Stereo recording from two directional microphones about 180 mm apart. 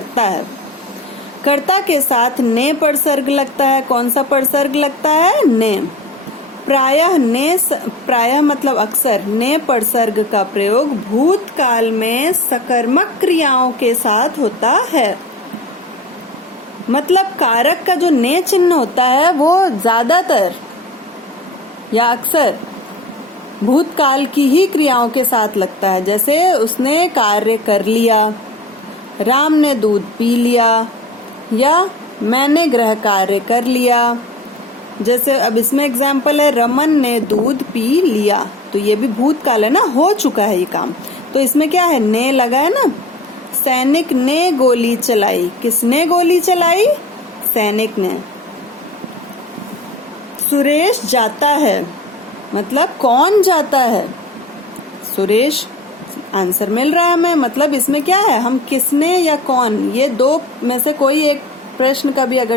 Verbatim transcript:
लगता है। कर्ता के साथ ने परसर्ग लगता है। कौन सा परसर्ग लगता है? ने। प्रायः ने प्रायः मतलब अक्सर ने परसर्ग का प्रयोग भूतकाल में सकर्मक क्रियाओं के साथ होता है। मतलब कारक का जो ने चिन्ह होता है वो ज्यादातर या अक्सर भूतकाल की ही क्रियाओं के साथ लगता है। जैसे उसने कार्य कर लिया, राम ने दूध पी लिया, या मैंने गृह कार्य कर लिया। जैसे अब इसमें एग्जाम्पल है रमन ने दूध पी लिया, तो ये भी भूतकाल है ना, हो चुका है ये काम। तो इसमें क्या है? ने लगा है ना। सैनिक ने गोली चलाई। किसने गोली चलाई? सैनिक ने। सुरेश जाता है, मतलब कौन जाता है? सुरेश। आंसर मिल रहा है हमें। मतलब इसमें क्या है? हम किसने या कौन, ये दो में से कोई एक प्रश्न का भी अगर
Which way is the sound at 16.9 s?
40° left (ahead or behind).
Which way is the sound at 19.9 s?
30° left (ahead or behind).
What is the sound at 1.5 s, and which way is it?
A woman's voice, 35° left (ahead or behind).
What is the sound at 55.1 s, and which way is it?
A woman's voice, 35° left (ahead or behind).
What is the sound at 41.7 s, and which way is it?
A woman's voice, 35° left (ahead or behind).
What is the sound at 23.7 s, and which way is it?
A woman's voice, 30° left (ahead or behind).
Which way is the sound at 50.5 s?
40° left (ahead or behind).